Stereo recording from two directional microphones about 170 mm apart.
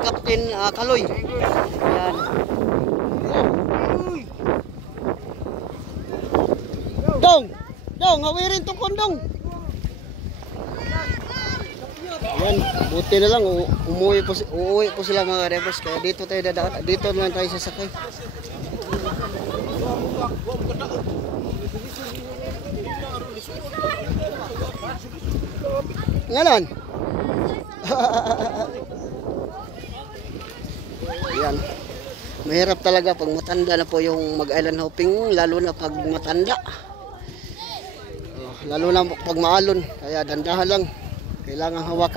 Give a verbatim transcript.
Captain uh, Kaloy. Yan. Dong! Dong! Hawirin itong kondong! Yan. Buti na lang. Umuwi po, uuwi po sila mga rebels. Kaya dito tayo dadaan. Dito naman tayo sasakay. Ngalan? Yan. Mahirap talaga pag matanda na po yung mag-island hopping, lalo na pag matanda. Lalo na pag maalon, kaya dandahan lang. Kailangan hawakan.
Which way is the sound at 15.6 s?
30° left (ahead or behind).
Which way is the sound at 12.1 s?
45° left (ahead or behind).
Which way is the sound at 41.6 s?
15° left (ahead or behind).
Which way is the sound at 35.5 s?
35° right (ahead or behind).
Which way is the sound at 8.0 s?
35° left (ahead or behind).